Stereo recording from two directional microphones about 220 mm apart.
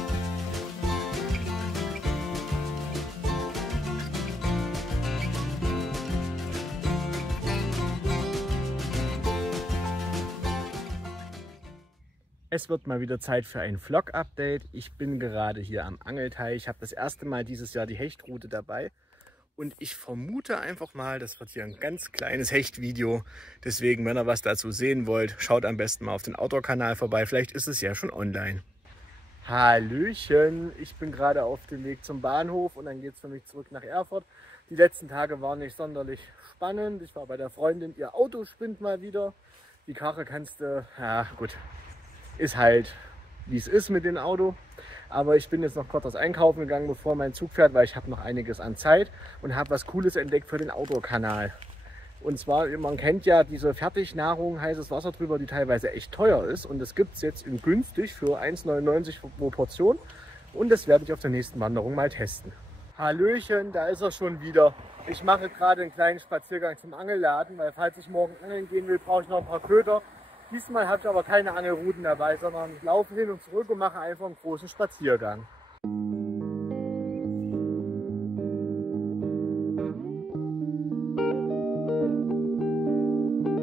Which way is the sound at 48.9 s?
20° right (ahead or behind).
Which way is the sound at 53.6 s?
5° right (ahead or behind).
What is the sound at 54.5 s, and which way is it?
Speech, 5° right (ahead or behind).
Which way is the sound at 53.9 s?
25° right (ahead or behind).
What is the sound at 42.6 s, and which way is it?
Speech, 20° right (ahead or behind).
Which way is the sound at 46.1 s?
20° right (ahead or behind).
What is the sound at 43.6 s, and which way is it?
Speech, 5° right (ahead or behind).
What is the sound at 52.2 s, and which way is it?
Speech, 25° right (ahead or behind).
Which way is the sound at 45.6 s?
10° right (ahead or behind).